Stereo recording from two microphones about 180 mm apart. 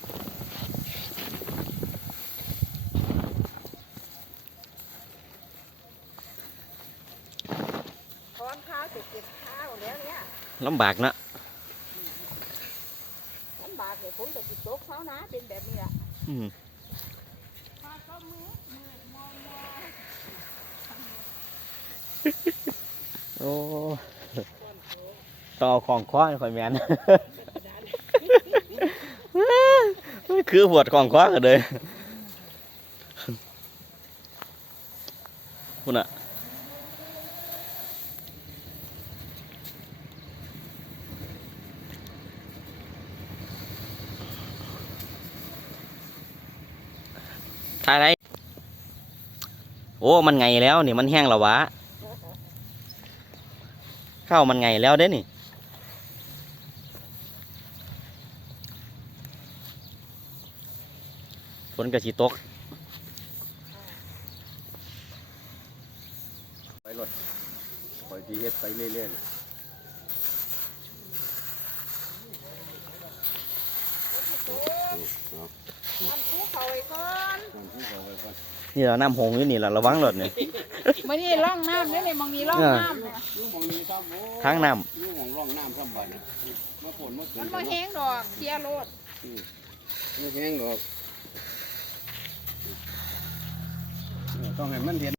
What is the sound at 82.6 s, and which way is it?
Speech, 20° right (ahead or behind).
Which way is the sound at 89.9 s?
60° right (ahead or behind).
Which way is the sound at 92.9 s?
70° right (ahead or behind).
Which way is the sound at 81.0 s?
Centre (ahead or behind).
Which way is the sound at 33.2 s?
Centre (ahead or behind).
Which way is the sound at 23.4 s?
20° right (ahead or behind).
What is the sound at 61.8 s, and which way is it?
Speech, 5° right (ahead or behind).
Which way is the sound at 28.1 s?
5° right (ahead or behind).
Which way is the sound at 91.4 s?
65° right (ahead or behind).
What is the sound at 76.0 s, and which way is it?
Speech, 35° right (ahead or behind).